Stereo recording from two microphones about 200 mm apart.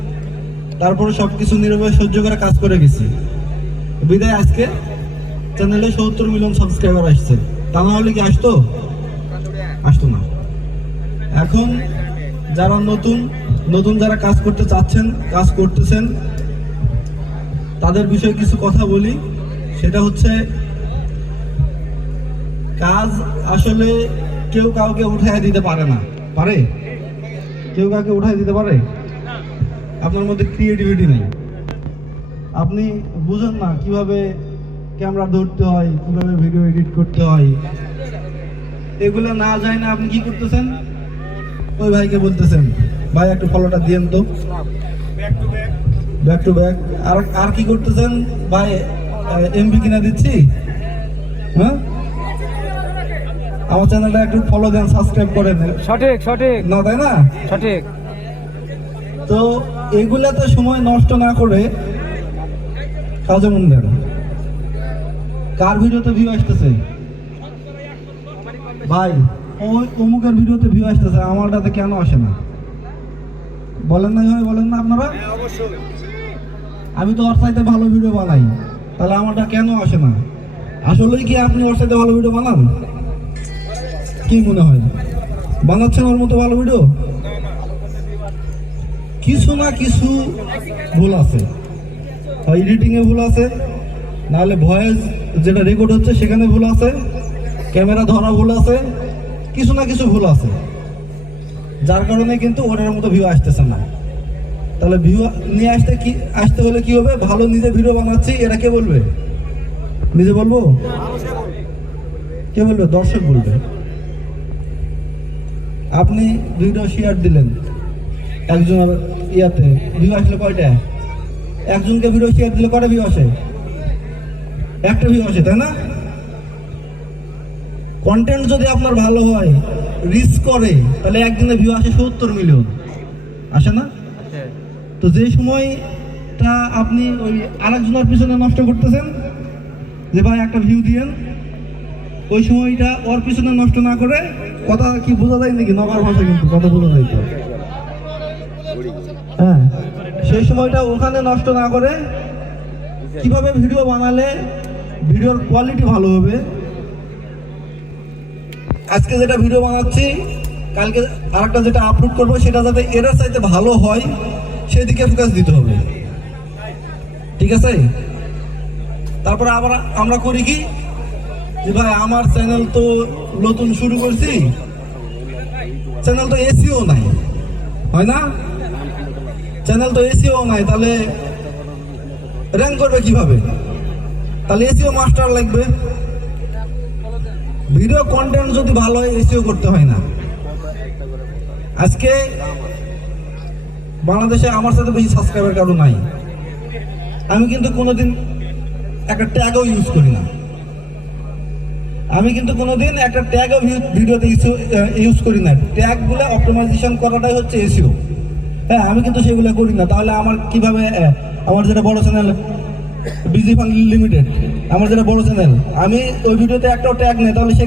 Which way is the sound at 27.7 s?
35° right (ahead or behind).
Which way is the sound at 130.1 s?
70° right (ahead or behind).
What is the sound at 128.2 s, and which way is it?
A man's voice, 70° right (ahead or behind).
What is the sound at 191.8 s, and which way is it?
Speech, 70° right (ahead or behind).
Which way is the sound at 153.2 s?
30° right (ahead or behind).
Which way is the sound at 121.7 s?
65° right (ahead or behind).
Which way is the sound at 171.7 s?
65° right (ahead or behind).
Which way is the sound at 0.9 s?
35° right (ahead or behind).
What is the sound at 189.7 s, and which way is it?
A man's voice, 45° right (ahead or behind).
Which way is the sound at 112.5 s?
45° right (ahead or behind).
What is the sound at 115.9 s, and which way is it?
A man's voice, 65° right (ahead or behind).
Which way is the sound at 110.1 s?
45° right (ahead or behind).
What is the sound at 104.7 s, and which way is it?
A man's voice, 45° right (ahead or behind).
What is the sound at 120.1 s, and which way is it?
A man's voice, 60° right (ahead or behind).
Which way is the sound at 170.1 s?
65° right (ahead or behind).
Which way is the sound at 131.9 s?
65° right (ahead or behind).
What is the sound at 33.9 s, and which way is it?
Speech, centre (ahead or behind).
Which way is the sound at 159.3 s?
50° right (ahead or behind).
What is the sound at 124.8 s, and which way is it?
A man's voice, 65° right (ahead or behind).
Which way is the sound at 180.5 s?
65° right (ahead or behind).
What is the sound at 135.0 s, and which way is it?
A man's voice, 65° right (ahead or behind).